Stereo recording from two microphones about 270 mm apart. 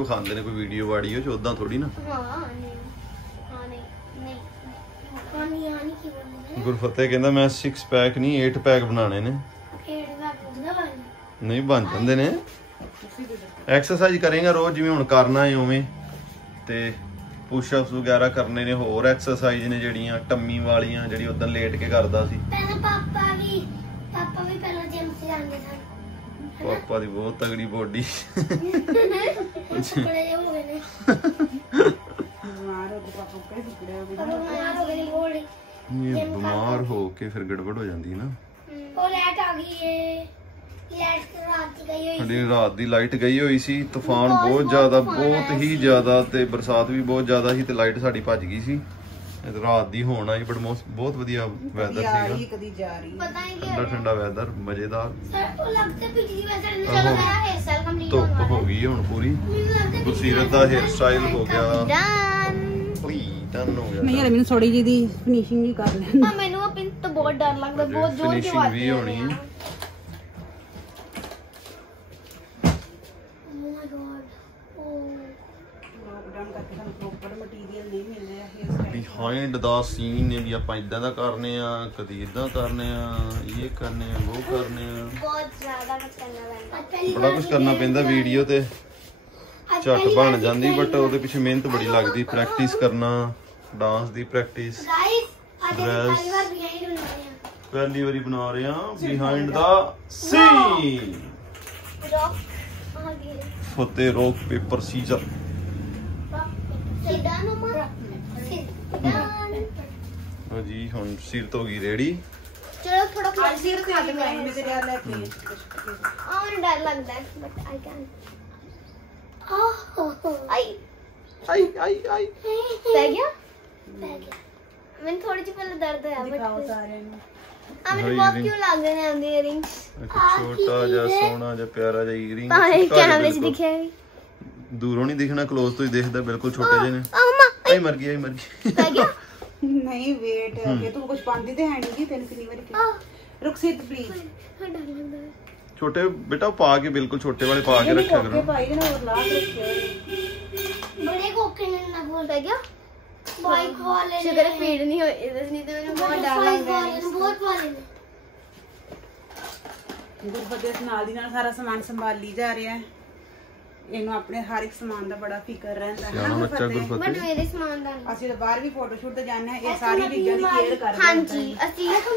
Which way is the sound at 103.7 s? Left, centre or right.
Centre.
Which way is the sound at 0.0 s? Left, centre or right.
Centre.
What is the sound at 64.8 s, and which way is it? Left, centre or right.
Speech, centre.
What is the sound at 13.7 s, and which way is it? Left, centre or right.
Speech, centre.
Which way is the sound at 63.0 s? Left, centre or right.
Centre.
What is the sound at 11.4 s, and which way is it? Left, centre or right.
Speech, centre.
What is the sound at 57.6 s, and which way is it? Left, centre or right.
Speech, centre.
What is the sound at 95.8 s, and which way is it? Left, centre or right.
Speech, centre.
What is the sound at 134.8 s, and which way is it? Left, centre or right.
A man's voice, centre.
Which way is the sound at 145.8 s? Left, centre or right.
Centre.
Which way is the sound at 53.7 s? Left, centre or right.
Centre.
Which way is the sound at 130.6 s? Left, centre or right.
Centre.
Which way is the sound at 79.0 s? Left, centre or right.
Centre.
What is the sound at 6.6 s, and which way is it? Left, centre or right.
Speech, centre.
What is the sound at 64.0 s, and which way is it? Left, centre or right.
Speech, right.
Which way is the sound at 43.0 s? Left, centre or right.
Centre.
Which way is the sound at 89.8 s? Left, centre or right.
Centre.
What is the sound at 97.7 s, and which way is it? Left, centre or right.
Speech, centre.